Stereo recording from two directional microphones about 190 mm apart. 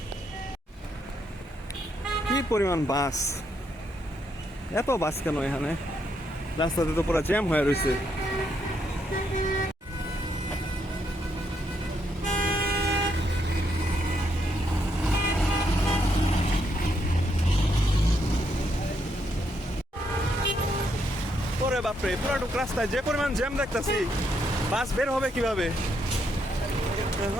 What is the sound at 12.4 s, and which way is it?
Toot, 50° right (ahead or behind).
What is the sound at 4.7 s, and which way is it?
Speech, 15° left (ahead or behind).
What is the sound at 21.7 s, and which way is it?
Speech, centre (ahead or behind).